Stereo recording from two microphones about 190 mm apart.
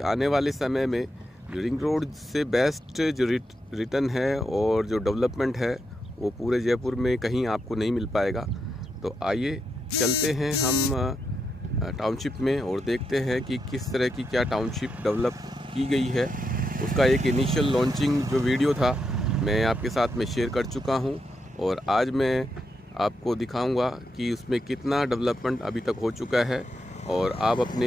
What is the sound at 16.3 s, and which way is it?
Vehicle, 45° right (ahead or behind).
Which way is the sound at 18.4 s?
Centre (ahead or behind).